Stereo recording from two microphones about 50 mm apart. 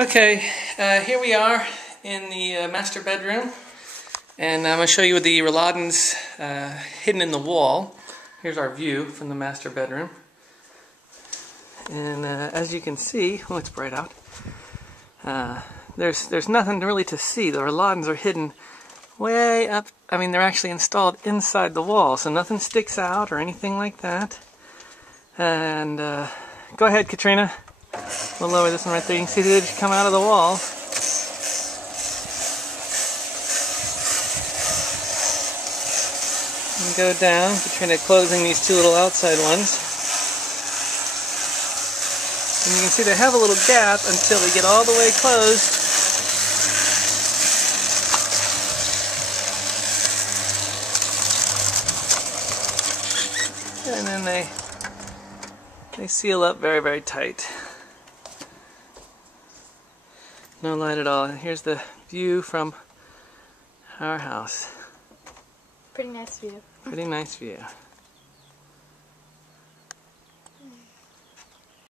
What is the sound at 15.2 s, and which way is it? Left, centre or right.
Speech, left.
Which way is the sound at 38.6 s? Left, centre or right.
Centre.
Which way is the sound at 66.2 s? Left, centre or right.
Left.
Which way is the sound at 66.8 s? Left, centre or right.
Left.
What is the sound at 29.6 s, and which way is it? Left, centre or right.
Speech, left.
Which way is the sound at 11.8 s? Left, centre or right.
Left.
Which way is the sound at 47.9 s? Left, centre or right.
Centre.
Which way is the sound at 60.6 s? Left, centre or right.
Left.